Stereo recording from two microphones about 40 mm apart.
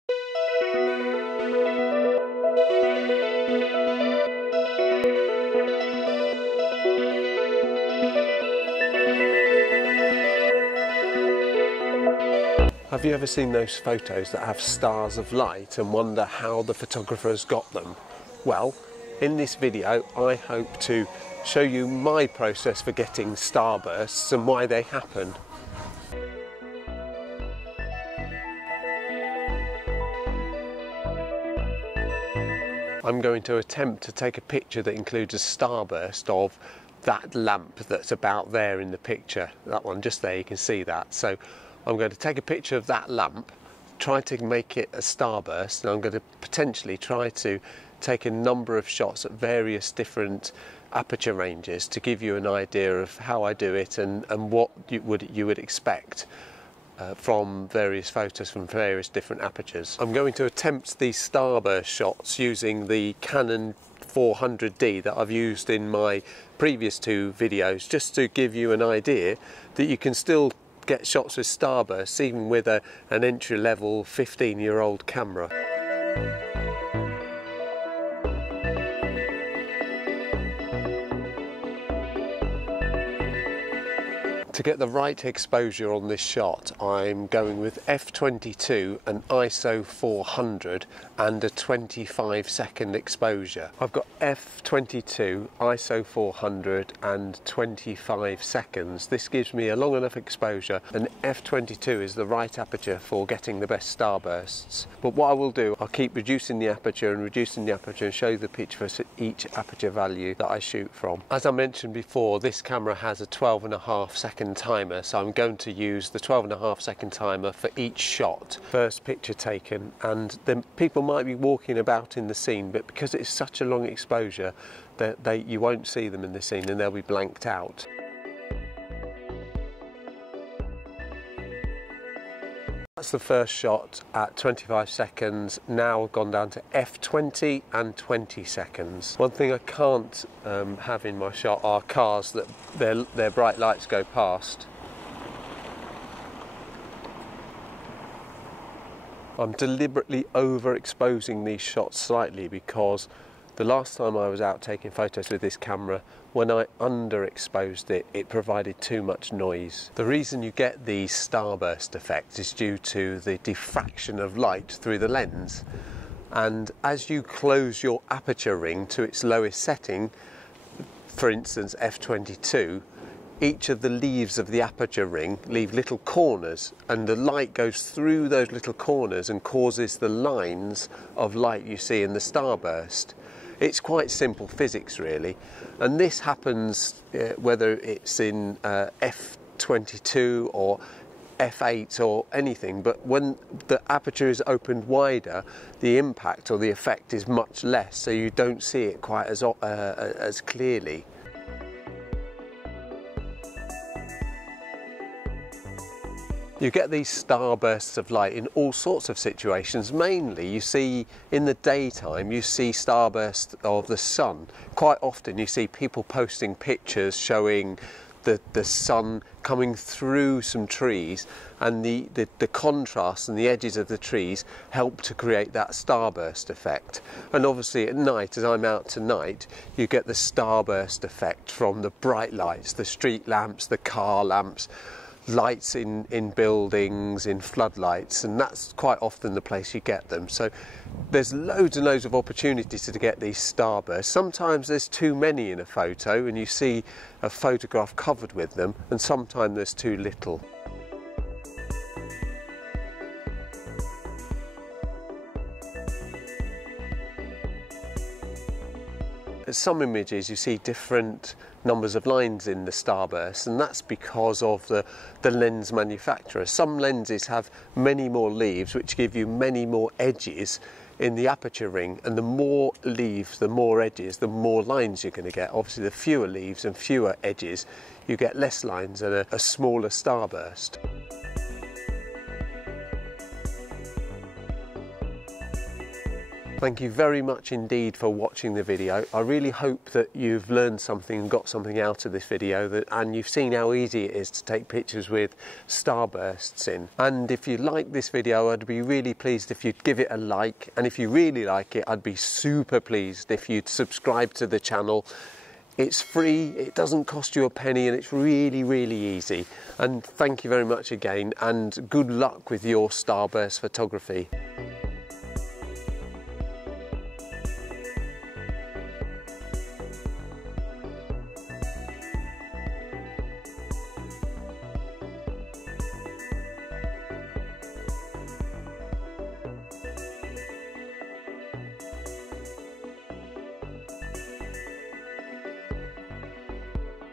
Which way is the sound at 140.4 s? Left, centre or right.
Left.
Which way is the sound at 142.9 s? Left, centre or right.
Left.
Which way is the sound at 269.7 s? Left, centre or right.
Centre.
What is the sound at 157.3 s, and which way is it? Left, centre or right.
Speech, centre.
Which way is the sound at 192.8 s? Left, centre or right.
Left.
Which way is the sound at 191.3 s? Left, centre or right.
Centre.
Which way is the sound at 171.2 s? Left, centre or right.
Centre.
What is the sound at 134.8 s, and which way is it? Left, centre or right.
Speech, centre.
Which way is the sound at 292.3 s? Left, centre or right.
Left.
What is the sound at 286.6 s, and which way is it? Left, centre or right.
Speech, left.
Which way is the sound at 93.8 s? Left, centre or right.
Left.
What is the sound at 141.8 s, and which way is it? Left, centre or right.
Speech, centre.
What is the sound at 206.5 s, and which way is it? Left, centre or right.
Speech, centre.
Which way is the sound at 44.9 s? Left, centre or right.
Centre.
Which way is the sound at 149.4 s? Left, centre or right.
Centre.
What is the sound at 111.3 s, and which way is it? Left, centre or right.
Speech, centre.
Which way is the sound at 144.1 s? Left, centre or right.
Left.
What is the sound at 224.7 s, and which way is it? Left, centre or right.
Speech, centre.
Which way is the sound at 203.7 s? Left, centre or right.
Centre.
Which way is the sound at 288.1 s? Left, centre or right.
Left.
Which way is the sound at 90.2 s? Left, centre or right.
Centre.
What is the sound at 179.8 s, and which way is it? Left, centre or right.
Speech, left.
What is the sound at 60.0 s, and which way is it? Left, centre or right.
Speech, centre.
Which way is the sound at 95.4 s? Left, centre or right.
Left.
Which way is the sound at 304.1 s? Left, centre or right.
Centre.